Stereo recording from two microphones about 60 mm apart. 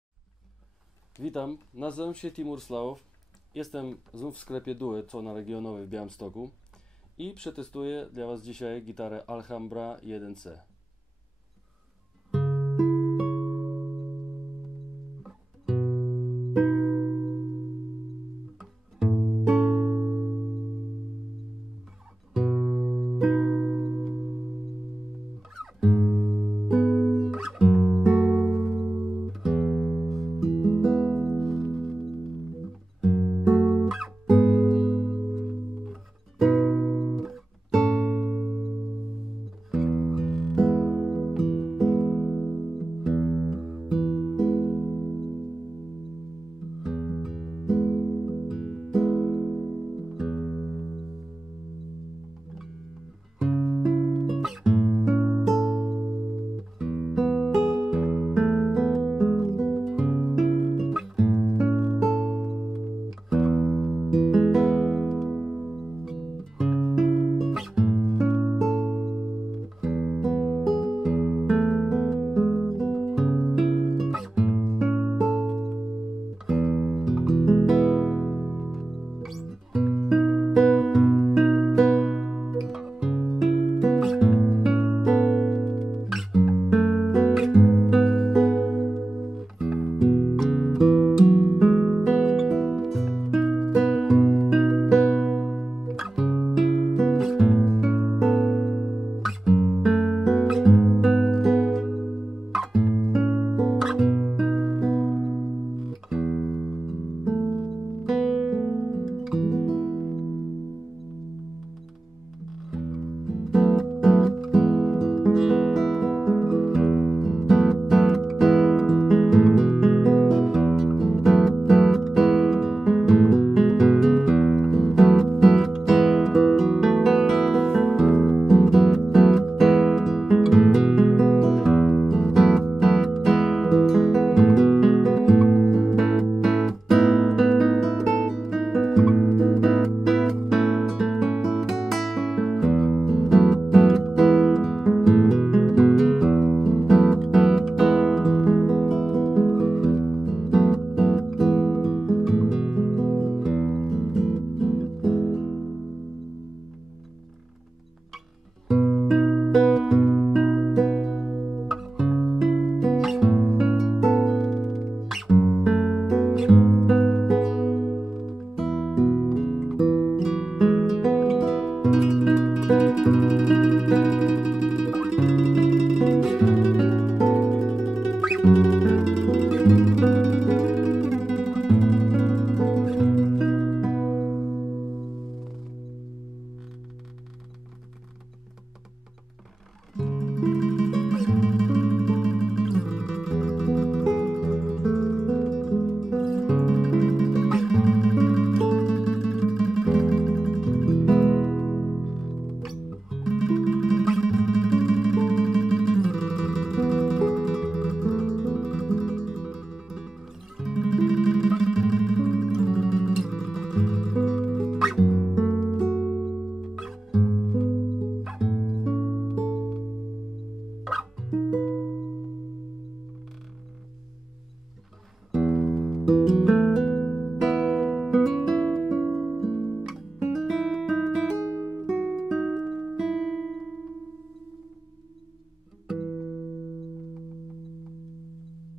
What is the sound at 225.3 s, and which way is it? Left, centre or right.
Music, centre.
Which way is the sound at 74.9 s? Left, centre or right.
Centre.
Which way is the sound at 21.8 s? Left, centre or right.
Centre.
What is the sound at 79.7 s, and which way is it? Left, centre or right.
Music, centre.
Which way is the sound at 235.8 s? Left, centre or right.
Centre.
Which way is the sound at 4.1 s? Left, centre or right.
Centre.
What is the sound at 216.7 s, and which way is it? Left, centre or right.
Music, centre.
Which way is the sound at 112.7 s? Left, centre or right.
Centre.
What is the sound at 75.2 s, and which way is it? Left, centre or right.
Music, centre.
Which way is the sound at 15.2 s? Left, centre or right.
Centre.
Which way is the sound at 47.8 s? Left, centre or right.
Centre.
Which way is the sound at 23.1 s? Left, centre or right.
Centre.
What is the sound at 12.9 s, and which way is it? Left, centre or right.
Music, centre.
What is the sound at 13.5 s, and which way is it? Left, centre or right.
Music, right.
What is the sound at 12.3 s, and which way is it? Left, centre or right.
Music, centre.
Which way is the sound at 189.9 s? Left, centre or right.
Centre.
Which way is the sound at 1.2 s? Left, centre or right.
Centre.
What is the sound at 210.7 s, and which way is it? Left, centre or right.
Music, centre.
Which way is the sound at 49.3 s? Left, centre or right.
Centre.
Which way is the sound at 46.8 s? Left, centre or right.
Centre.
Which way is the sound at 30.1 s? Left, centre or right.
Centre.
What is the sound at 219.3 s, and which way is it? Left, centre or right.
Music, centre.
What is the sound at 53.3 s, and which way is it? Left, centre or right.
Music, centre.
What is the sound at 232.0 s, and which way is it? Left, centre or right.
Music, centre.